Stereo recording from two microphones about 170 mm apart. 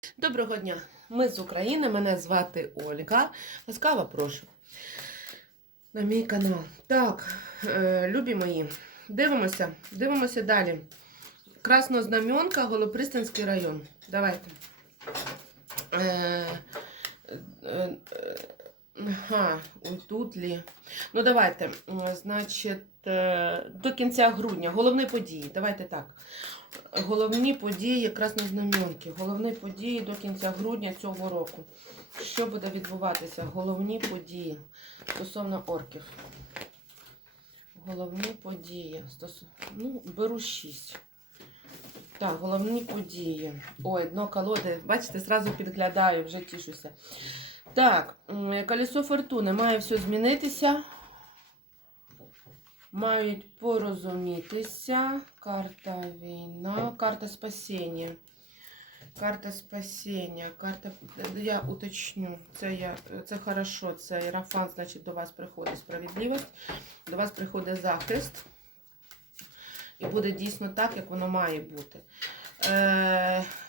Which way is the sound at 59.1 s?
50° right (ahead or behind).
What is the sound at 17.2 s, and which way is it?
Burping, 35° right (ahead or behind).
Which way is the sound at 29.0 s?
40° right (ahead or behind).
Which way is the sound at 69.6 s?
50° right (ahead or behind).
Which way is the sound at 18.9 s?
55° right (ahead or behind).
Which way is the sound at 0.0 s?
55° right (ahead or behind).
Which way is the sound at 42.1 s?
40° right (ahead or behind).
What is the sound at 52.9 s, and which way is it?
Speech, 35° right (ahead or behind).